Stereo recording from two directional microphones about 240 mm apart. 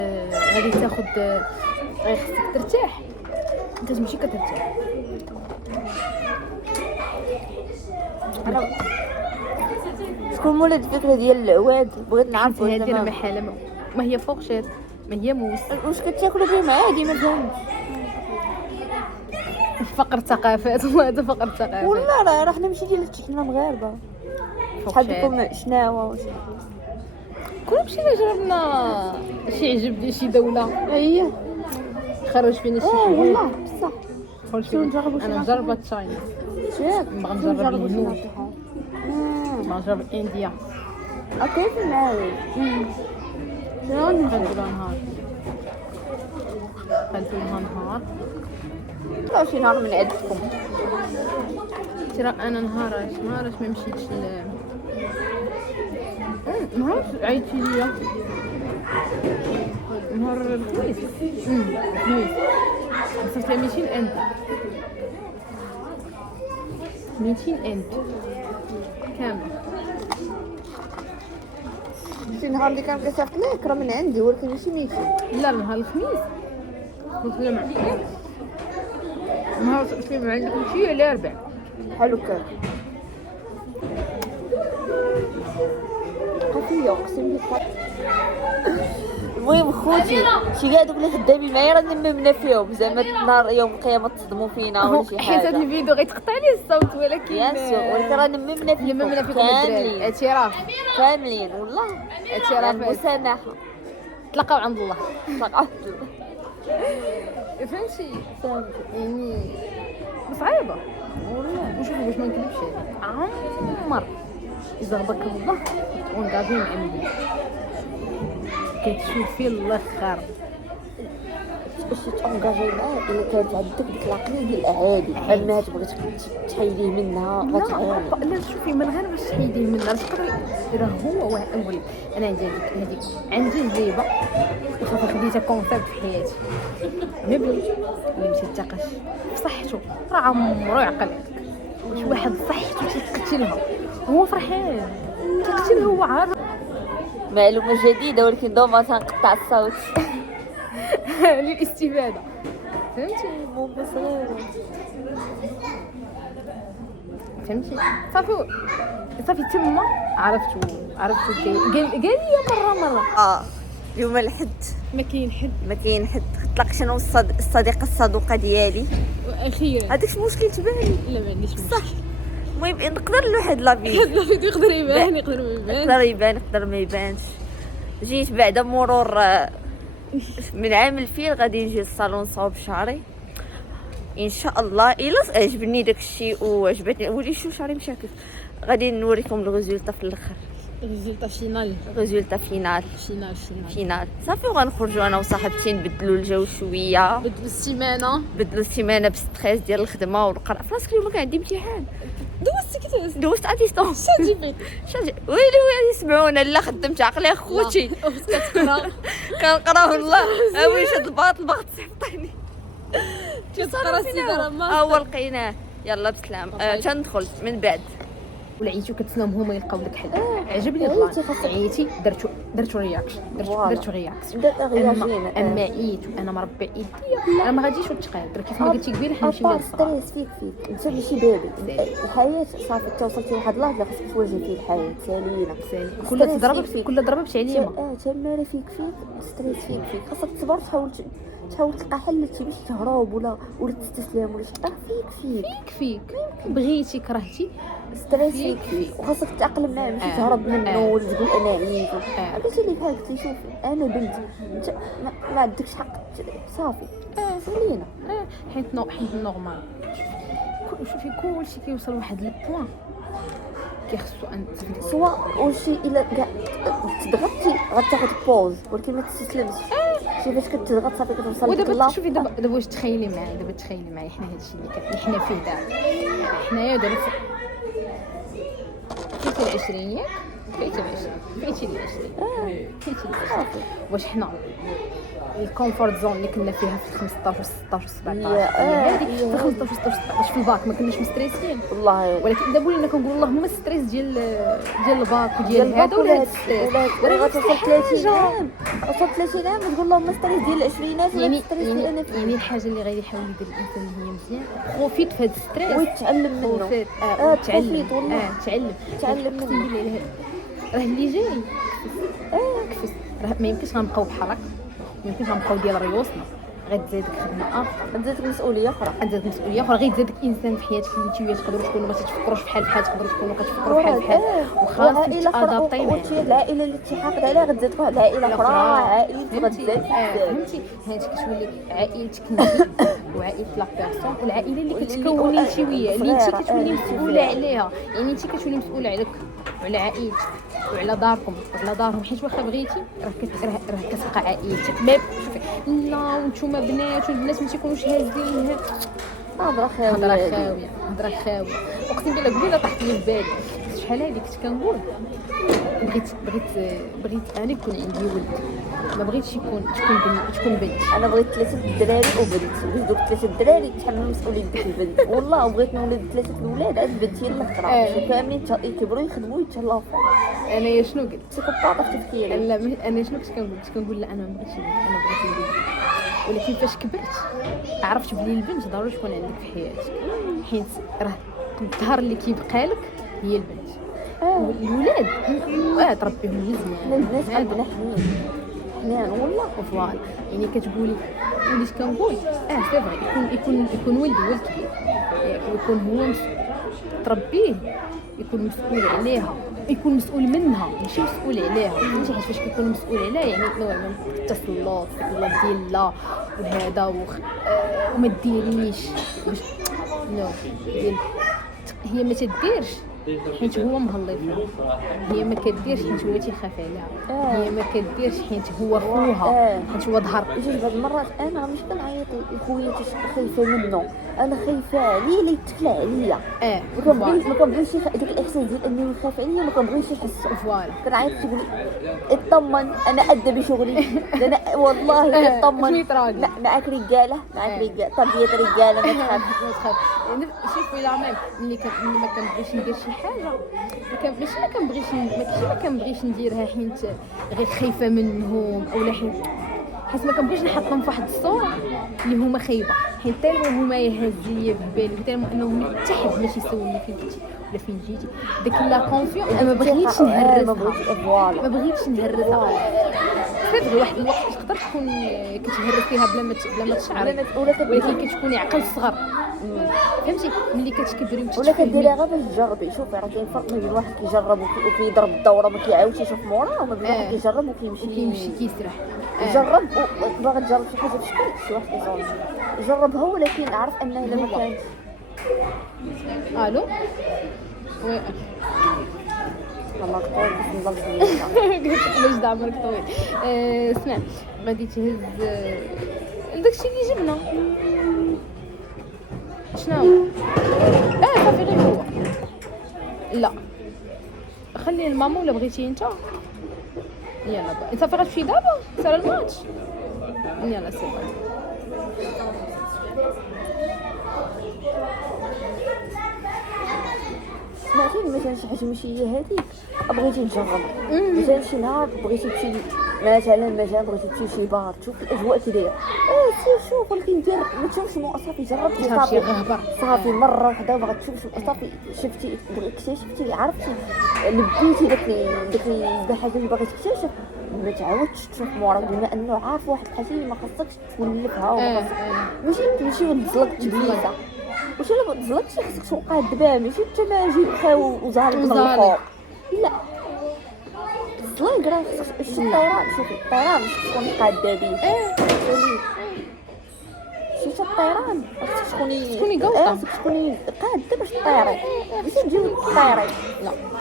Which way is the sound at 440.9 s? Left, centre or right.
Centre.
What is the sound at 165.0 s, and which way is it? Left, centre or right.
Speech, right.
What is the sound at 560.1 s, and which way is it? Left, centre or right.
Speech, centre.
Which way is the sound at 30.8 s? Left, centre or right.
Centre.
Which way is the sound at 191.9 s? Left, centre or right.
Centre.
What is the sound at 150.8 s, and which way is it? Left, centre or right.
Chuckle, centre.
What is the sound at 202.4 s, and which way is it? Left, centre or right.
Speech, right.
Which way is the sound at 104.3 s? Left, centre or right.
Centre.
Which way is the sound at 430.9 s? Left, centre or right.
Centre.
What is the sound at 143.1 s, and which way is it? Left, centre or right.
Chatter, centre.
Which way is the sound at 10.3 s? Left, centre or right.
Centre.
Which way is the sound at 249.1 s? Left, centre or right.
Centre.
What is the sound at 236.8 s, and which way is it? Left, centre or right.
A woman's voice, centre.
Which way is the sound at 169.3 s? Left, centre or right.
Right.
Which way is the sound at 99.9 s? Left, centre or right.
Centre.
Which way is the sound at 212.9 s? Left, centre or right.
Right.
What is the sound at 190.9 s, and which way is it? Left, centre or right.
Speech, right.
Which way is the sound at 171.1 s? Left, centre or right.
Right.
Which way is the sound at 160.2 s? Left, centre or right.
Centre.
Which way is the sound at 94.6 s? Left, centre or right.
Centre.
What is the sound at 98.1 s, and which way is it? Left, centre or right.
A woman's voice, centre.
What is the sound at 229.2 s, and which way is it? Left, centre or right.
Speech, centre.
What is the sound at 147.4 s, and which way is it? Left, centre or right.
Speech, centre.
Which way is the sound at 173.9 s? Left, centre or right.
Right.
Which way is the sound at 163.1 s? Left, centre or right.
Centre.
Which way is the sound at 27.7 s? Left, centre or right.
Centre.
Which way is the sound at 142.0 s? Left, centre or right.
Centre.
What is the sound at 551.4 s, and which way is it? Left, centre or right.
A woman's voice, centre.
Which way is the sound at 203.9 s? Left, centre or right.
Right.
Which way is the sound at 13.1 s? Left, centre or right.
Centre.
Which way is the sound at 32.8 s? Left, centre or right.
Centre.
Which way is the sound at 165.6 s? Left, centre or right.
Centre.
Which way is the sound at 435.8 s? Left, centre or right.
Centre.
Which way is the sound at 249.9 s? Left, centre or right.
Centre.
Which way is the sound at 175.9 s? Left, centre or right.
Centre.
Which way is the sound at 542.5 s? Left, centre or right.
Centre.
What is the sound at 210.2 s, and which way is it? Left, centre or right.
Speech, right.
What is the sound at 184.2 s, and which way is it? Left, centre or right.
A woman's voice, centre.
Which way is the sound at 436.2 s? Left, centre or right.
Centre.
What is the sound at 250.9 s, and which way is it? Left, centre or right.
A woman's voice, centre.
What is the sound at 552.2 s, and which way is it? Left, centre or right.
A child's voice, centre.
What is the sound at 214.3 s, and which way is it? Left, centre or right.
Speech, right.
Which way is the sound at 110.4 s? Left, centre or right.
Centre.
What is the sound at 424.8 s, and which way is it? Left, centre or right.
A woman's voice, centre.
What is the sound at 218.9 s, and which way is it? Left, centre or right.
A woman's voice, centre.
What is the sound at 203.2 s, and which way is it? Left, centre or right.
Speech, centre.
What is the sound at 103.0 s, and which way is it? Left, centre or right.
A woman's voice, centre.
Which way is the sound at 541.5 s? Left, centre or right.
Centre.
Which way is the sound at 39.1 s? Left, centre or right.
Centre.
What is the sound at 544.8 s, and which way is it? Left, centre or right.
Speech, centre.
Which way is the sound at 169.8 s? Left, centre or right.
Centre.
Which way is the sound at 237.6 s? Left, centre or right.
Centre.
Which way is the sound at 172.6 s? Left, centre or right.
Centre.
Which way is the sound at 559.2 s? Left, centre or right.
Centre.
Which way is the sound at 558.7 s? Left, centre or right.
Centre.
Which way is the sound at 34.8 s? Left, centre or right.
Centre.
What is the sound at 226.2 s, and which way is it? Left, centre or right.
A woman's voice, centre.